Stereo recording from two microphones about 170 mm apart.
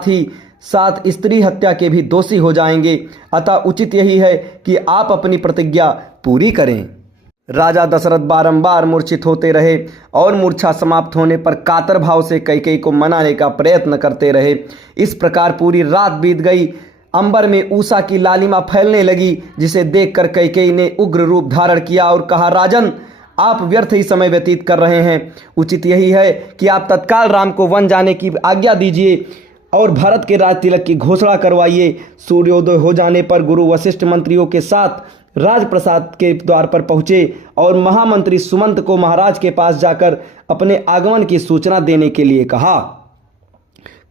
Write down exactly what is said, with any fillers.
ही साथ स्त्री हत्या के भी दोषी हो जाएंगे। अतः उचित यही है कि आप अपनी प्रतिज्ञा पूरी करें। राजा दशरथ बारंबार मूर्छित होते रहे और मूर्छा समाप्त होने पर कातर भाव से कैकेयी को मनाने का प्रयत्न करते रहे। इस प्रकार पूरी रात बीत गई। अंबर में उषा की लालिमा फैलने लगी, जिसे देखकर कैकेयी ने उग्र रूप धारण किया और कहा, राजन, आप व्यर्थ ही समय व्यतीत कर रहे हैं। उचित यही है कि आप तत्काल राम को वन जाने की आज्ञा दीजिए और भरत के राज तिलक की घोषणा करवाइए। सूर्योदय हो जाने पर गुरु वशिष्ठ मंत्रियों के साथ राजप्रसाद के द्वार पर पहुंचे और महामंत्री सुमंत को महाराज के पास जाकर अपने आगमन की सूचना देने के लिए कहा।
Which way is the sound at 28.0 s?
15° right (ahead or behind).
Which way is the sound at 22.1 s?
30° right (ahead or behind).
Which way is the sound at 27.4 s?
15° left (ahead or behind).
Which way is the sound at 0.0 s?
25° right (ahead or behind).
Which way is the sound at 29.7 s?
50° right (ahead or behind).